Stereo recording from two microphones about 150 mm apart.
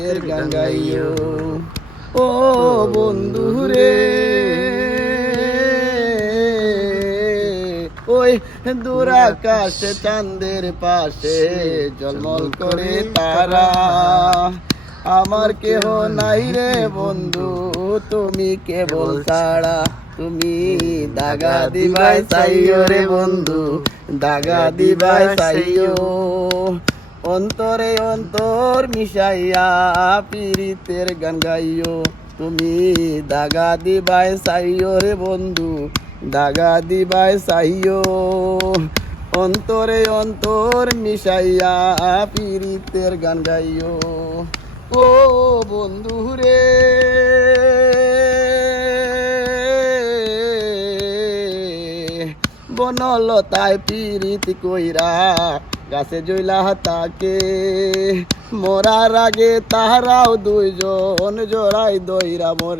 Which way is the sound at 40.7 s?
5° right (ahead or behind).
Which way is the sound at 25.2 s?
5° right (ahead or behind).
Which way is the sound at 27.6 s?
5° right (ahead or behind).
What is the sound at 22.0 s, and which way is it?
Mantra, 10° right (ahead or behind).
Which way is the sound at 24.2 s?
10° right (ahead or behind).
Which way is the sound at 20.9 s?
5° left (ahead or behind).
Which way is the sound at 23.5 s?
5° right (ahead or behind).